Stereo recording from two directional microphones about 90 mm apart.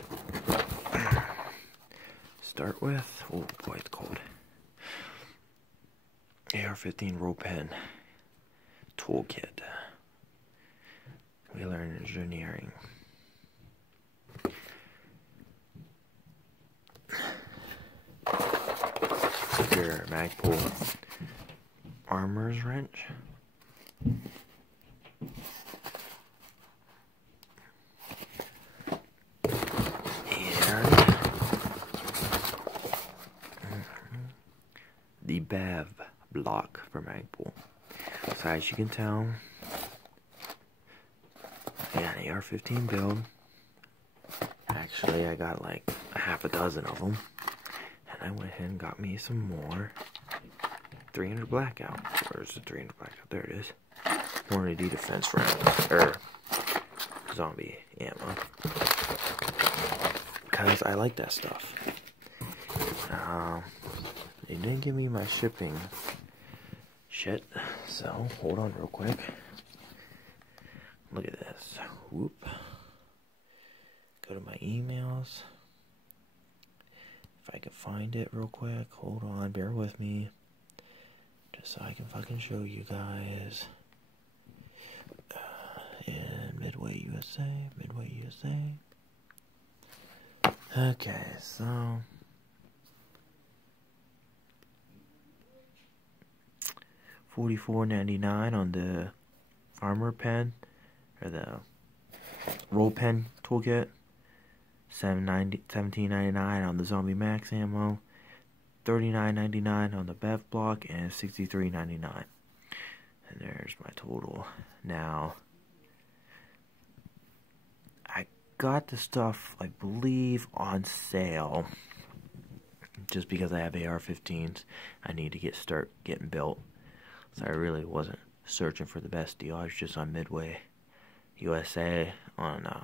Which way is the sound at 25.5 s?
50° right (ahead or behind).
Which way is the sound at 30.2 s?
20° right (ahead or behind).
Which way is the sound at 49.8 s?
5° right (ahead or behind).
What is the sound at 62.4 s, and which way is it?
Dog, 30° right (ahead or behind).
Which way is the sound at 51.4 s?
20° right (ahead or behind).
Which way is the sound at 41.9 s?
25° right (ahead or behind).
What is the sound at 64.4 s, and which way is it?
Speech, 55° right (ahead or behind).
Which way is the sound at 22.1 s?
15° right (ahead or behind).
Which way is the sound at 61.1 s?
80° right.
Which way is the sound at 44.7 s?
55° right (ahead or behind).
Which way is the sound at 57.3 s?
20° right (ahead or behind).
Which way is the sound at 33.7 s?
25° right (ahead or behind).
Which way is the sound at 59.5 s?
35° left (ahead or behind).